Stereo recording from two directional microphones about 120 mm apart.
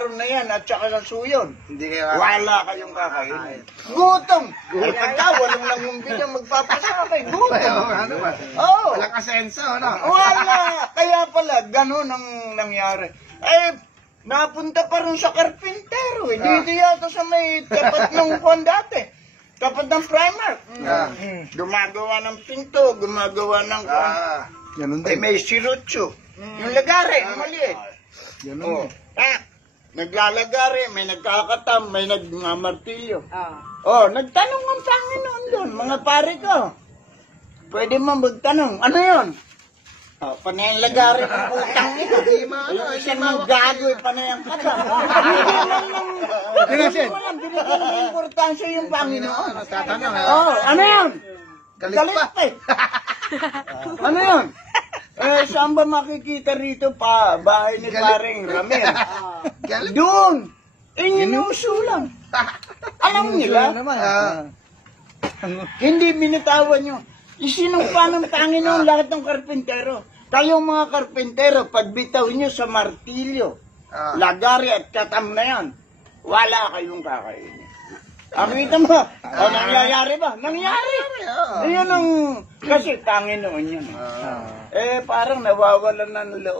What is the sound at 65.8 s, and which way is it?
A man's voice, 15° left (ahead or behind).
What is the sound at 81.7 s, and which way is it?
A man's voice, 15° left (ahead or behind).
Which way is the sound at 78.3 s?
15° left (ahead or behind).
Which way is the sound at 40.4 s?
20° left (ahead or behind).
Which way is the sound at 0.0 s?
25° left (ahead or behind).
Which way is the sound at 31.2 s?
15° left (ahead or behind).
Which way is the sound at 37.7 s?
15° left (ahead or behind).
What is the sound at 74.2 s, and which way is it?
A man's voice, 15° left (ahead or behind).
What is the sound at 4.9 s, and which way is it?
Speech, 20° left (ahead or behind).